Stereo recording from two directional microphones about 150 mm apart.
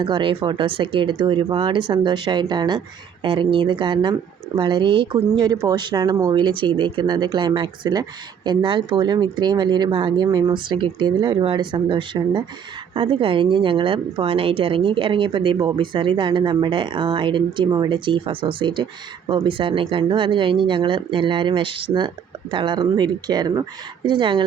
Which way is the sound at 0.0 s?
30° right (ahead or behind).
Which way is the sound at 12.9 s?
35° right (ahead or behind).